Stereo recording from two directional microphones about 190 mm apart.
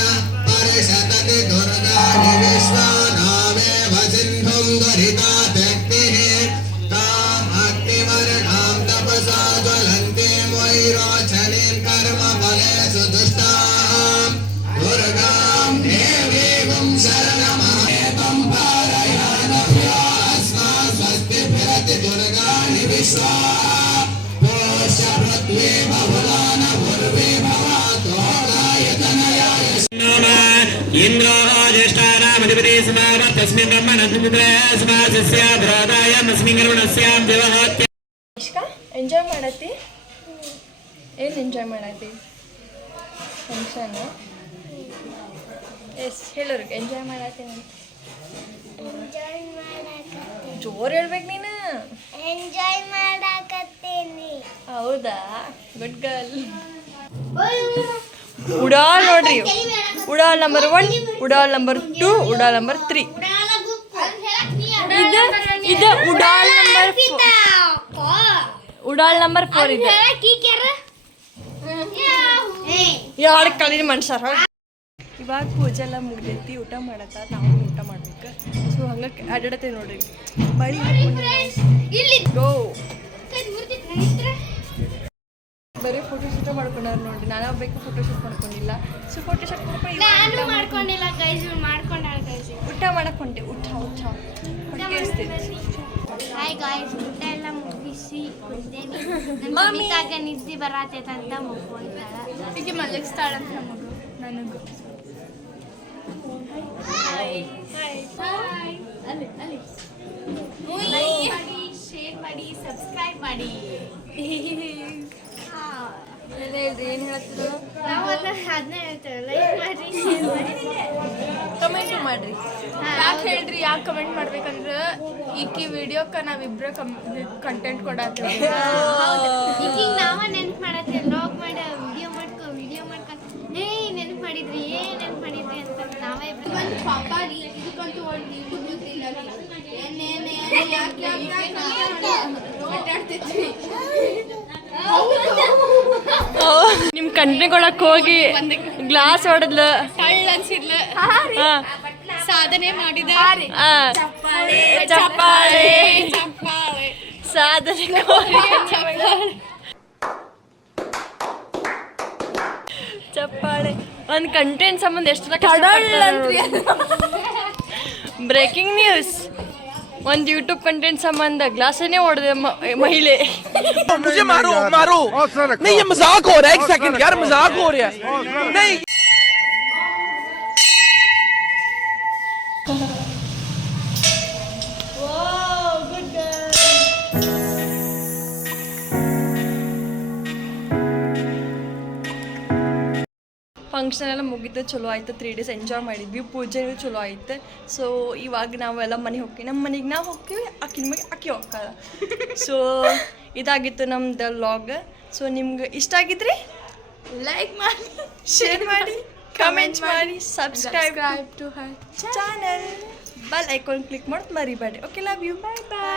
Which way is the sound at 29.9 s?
65° left (ahead or behind).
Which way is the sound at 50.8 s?
Centre (ahead or behind).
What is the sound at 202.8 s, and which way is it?
A woman's voice, 15° left (ahead or behind).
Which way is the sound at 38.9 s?
5° left (ahead or behind).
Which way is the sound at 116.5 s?
25° left (ahead or behind).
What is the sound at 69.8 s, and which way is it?
A child's voice, 40° right (ahead or behind).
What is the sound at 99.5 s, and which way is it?
Speech, 20° left (ahead or behind).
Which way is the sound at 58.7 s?
5° left (ahead or behind).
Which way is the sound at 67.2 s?
50° left (ahead or behind).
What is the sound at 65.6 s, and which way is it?
Speech, 25° left (ahead or behind).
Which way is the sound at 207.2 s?
15° left (ahead or behind).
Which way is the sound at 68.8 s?
20° left (ahead or behind).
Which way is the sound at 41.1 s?
5° left (ahead or behind).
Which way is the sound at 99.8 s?
5° right (ahead or behind).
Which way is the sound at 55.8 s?
5° right (ahead or behind).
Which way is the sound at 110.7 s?
30° left (ahead or behind).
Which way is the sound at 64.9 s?
70° left (ahead or behind).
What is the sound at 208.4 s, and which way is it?
A woman's voice, centre (ahead or behind).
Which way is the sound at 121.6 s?
20° left (ahead or behind).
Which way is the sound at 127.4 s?
5° right (ahead or behind).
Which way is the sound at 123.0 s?
10° right (ahead or behind).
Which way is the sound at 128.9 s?
30° left (ahead or behind).